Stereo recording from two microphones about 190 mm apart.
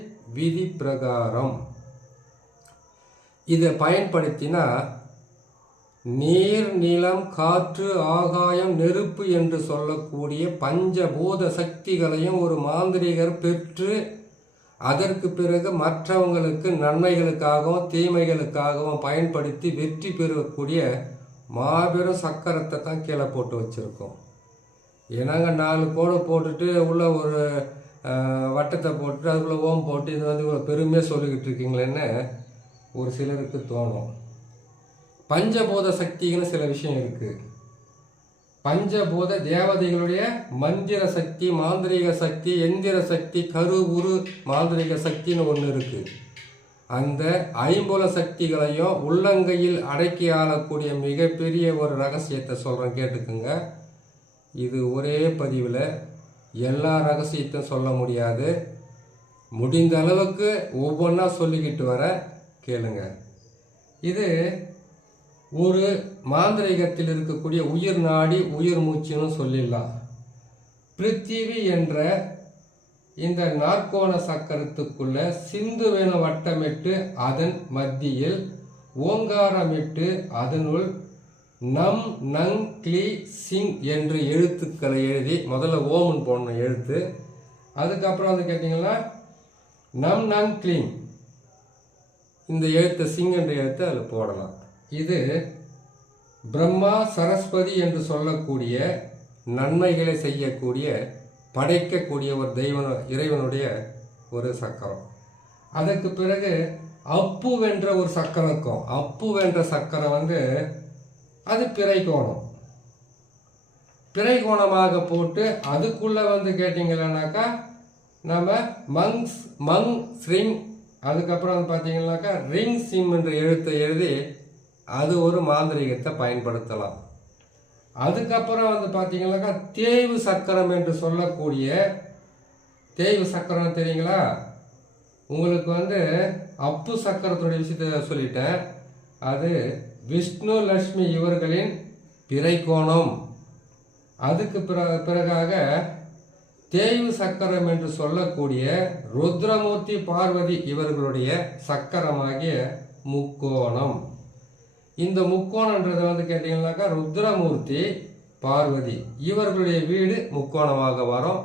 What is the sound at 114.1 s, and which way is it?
A man's voice, 20° left (ahead or behind).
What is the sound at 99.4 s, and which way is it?
A man's voice, 15° left (ahead or behind).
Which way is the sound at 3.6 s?
15° left (ahead or behind).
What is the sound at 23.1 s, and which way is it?
Speech, 10° left (ahead or behind).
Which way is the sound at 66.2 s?
25° left (ahead or behind).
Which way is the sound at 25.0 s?
15° left (ahead or behind).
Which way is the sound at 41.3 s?
20° left (ahead or behind).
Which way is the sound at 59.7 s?
15° left (ahead or behind).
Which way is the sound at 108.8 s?
15° left (ahead or behind).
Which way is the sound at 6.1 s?
15° left (ahead or behind).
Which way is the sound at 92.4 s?
15° left (ahead or behind).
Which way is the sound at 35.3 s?
20° left (ahead or behind).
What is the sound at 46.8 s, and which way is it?
A man's voice, 15° left (ahead or behind).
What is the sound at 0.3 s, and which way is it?
Speech, 15° left (ahead or behind).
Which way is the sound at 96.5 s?
25° left (ahead or behind).